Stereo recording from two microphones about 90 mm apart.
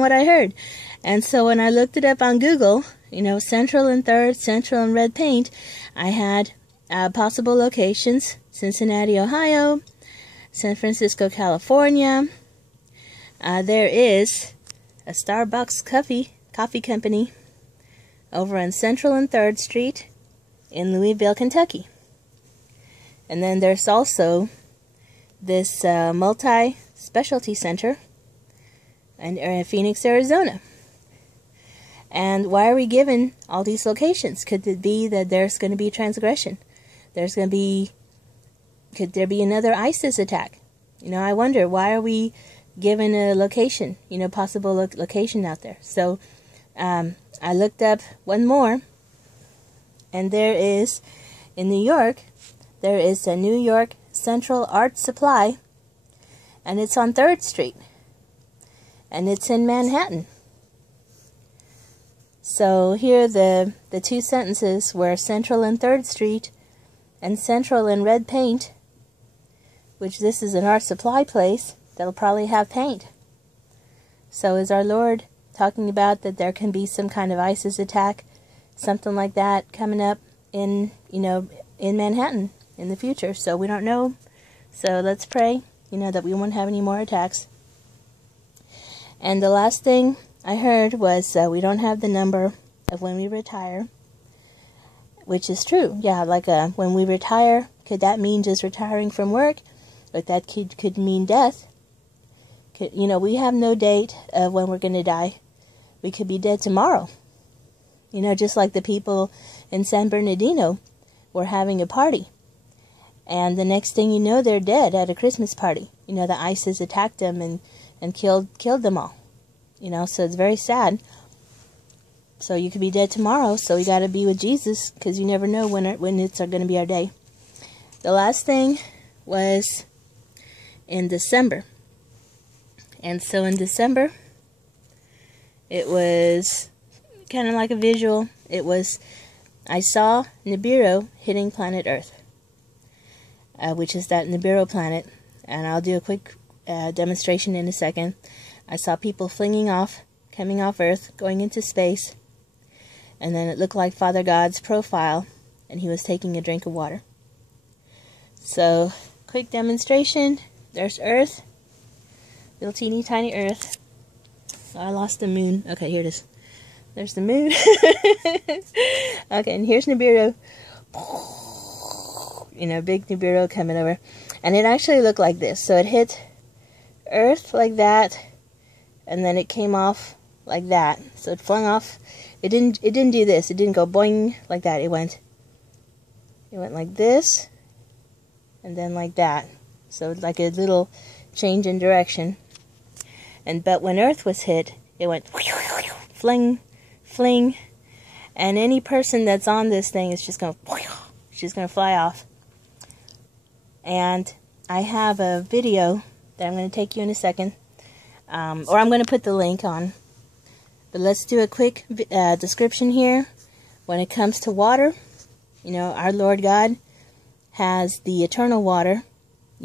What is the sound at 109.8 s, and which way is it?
A woman's voice, 50° left (ahead or behind).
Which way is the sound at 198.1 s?
20° right (ahead or behind).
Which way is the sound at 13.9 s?
5° left (ahead or behind).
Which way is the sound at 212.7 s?
50° left (ahead or behind).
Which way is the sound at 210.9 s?
45° left (ahead or behind).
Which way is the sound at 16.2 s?
30° right (ahead or behind).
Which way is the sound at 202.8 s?
35° right (ahead or behind).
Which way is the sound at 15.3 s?
10° right (ahead or behind).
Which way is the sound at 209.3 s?
40° left (ahead or behind).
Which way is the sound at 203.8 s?
30° right (ahead or behind).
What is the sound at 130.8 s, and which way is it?
A woman's voice, 45° left (ahead or behind).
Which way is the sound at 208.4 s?
5° right (ahead or behind).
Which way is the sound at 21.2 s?
35° right (ahead or behind).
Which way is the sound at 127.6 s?
45° left (ahead or behind).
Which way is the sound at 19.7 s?
20° right (ahead or behind).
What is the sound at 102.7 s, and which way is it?
A woman's voice, 50° left (ahead or behind).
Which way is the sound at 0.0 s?
45° left (ahead or behind).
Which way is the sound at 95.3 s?
55° left (ahead or behind).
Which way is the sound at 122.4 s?
60° left (ahead or behind).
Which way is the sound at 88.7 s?
55° left (ahead or behind).